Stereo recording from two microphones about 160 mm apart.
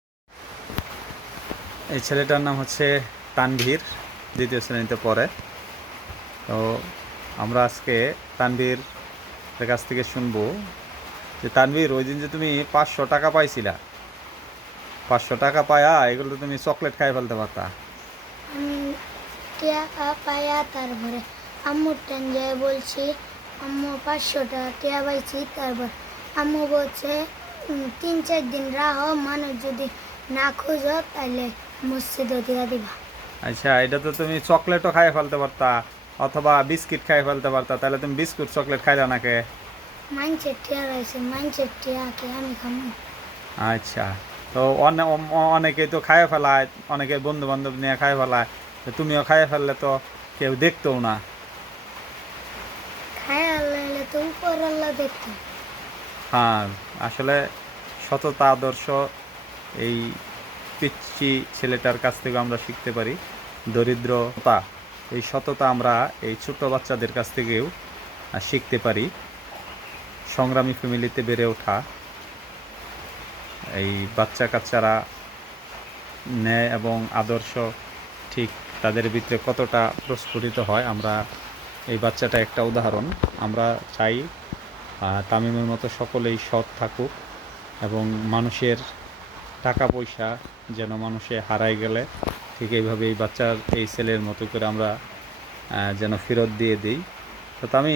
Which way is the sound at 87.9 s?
40° right (ahead or behind).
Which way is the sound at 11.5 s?
20° right (ahead or behind).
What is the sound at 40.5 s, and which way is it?
Speech, 15° right (ahead or behind).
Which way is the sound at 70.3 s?
20° right (ahead or behind).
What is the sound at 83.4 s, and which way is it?
Speech, 40° right (ahead or behind).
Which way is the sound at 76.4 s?
20° right (ahead or behind).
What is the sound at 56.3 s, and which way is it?
Speech, 15° right (ahead or behind).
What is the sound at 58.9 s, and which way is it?
Speech, 15° right (ahead or behind).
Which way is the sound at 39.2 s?
20° right (ahead or behind).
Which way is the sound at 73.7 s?
20° right (ahead or behind).